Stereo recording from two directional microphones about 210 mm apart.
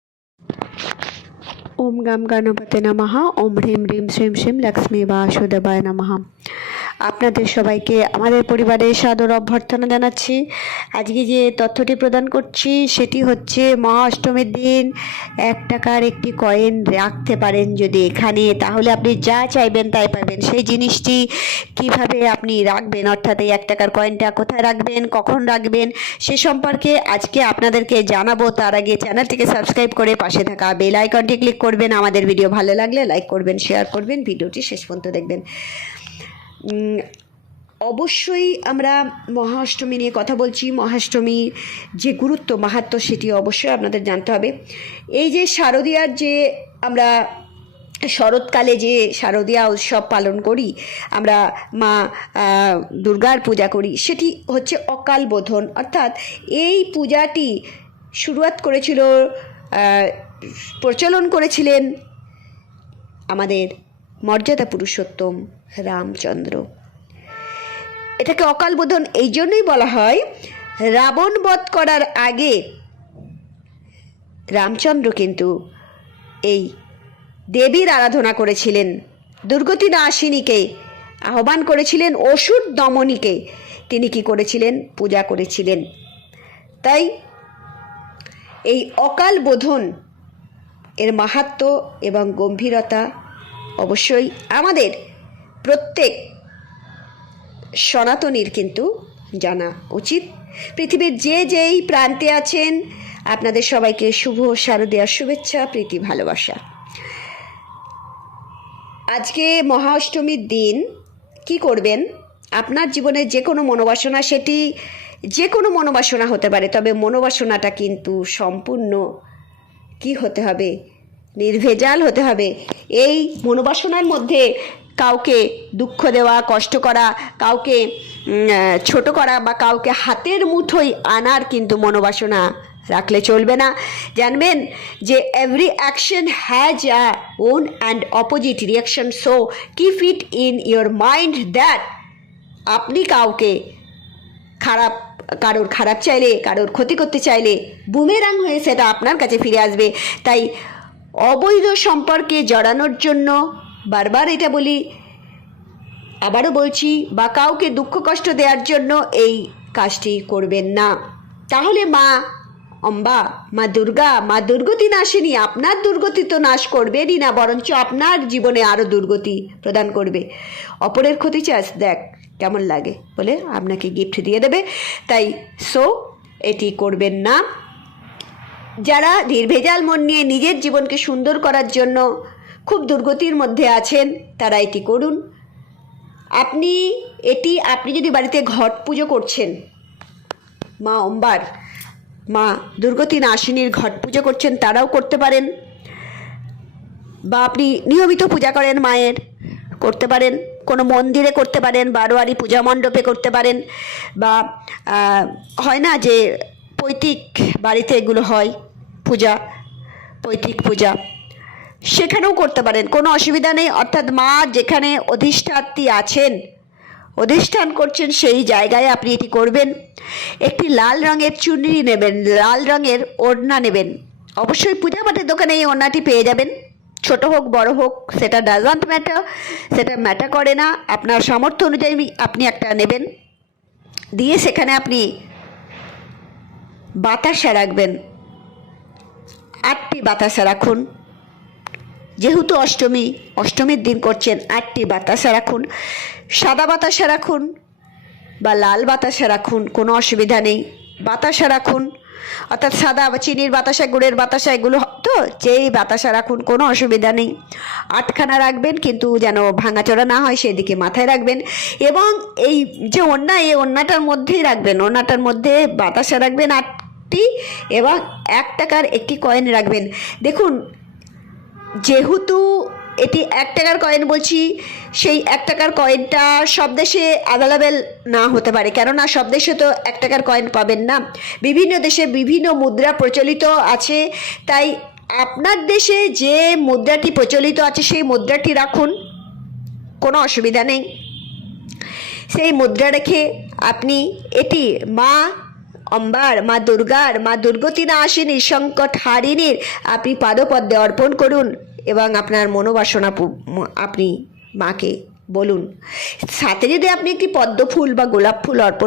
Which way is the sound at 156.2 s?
40° left (ahead or behind).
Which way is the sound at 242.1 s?
55° left (ahead or behind).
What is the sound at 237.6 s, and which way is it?
A woman's voice, 50° left (ahead or behind).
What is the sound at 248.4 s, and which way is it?
A woman's voice, 50° left (ahead or behind).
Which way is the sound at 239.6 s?
55° left (ahead or behind).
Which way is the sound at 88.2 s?
45° left (ahead or behind).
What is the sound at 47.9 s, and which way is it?
A woman's voice, 45° left (ahead or behind).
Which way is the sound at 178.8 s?
45° left (ahead or behind).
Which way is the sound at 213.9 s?
50° left (ahead or behind).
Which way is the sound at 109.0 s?
45° left (ahead or behind).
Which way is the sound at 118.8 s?
40° left (ahead or behind).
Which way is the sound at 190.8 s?
40° left (ahead or behind).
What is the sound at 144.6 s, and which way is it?
A woman's voice, 50° left (ahead or behind).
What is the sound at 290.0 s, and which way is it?
A man's voice, 50° left (ahead or behind).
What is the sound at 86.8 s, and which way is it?
Speech, 50° left (ahead or behind).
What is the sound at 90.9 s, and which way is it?
Speech, 50° left (ahead or behind).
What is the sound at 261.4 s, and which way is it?
A woman's voice, 50° left (ahead or behind).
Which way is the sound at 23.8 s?
55° left (ahead or behind).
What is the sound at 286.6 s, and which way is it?
A man's voice, 40° left (ahead or behind).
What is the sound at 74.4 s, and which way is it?
Speech, 50° left (ahead or behind).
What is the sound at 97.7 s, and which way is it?
A woman's voice, 45° left (ahead or behind).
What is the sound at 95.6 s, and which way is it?
A woman's voice, 50° left (ahead or behind).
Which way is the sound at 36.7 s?
45° left (ahead or behind).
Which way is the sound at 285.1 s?
45° left (ahead or behind).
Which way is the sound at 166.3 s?
45° left (ahead or behind).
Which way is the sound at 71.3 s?
45° left (ahead or behind).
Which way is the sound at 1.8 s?
50° left (ahead or behind).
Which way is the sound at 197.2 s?
55° left (ahead or behind).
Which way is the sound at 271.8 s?
50° left (ahead or behind).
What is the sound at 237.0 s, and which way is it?
Speech, 55° left (ahead or behind).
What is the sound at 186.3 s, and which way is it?
A woman's voice, 45° left (ahead or behind).